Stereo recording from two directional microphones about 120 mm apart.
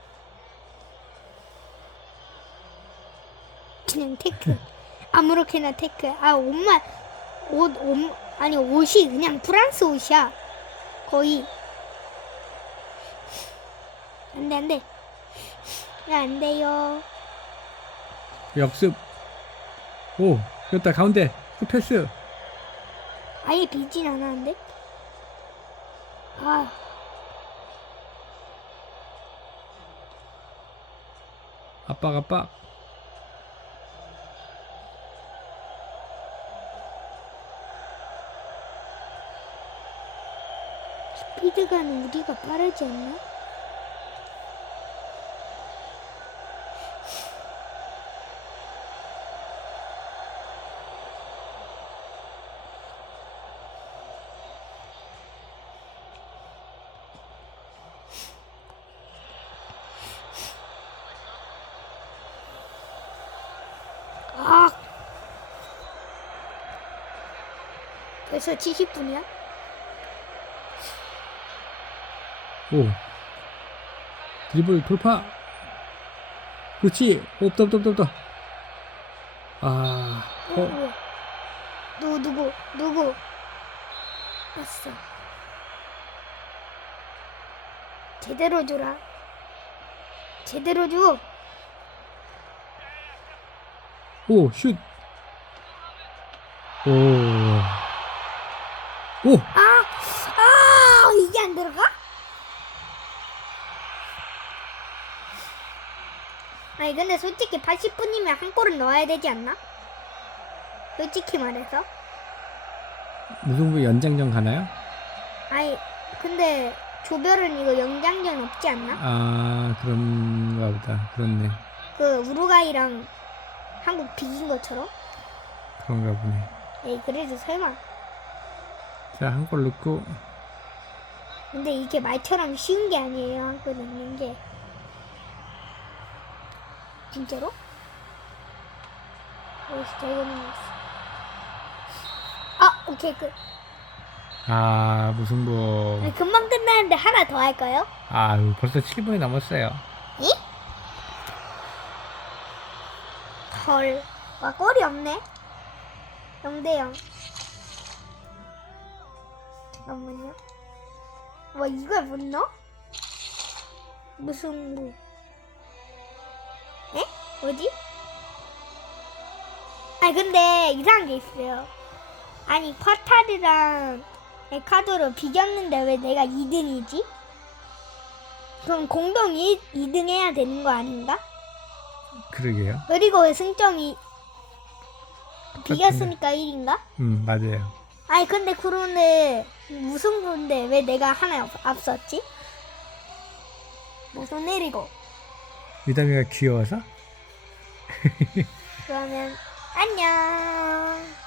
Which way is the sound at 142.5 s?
35° left (ahead or behind).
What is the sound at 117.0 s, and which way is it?
A woman's voice, 90° left.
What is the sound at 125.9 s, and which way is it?
Speech, 40° right (ahead or behind).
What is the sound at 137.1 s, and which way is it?
A woman's voice, 40° left (ahead or behind).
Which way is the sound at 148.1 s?
15° right (ahead or behind).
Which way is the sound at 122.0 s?
90° left.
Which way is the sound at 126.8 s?
60° left (ahead or behind).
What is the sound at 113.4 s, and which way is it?
Speech, 35° right (ahead or behind).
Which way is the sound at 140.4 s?
40° right (ahead or behind).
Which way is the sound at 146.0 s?
40° left (ahead or behind).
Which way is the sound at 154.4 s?
20° left (ahead or behind).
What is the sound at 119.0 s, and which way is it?
Speech, 35° right (ahead or behind).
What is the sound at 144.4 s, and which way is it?
Speech, 45° right (ahead or behind).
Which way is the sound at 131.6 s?
75° left (ahead or behind).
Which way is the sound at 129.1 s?
25° right (ahead or behind).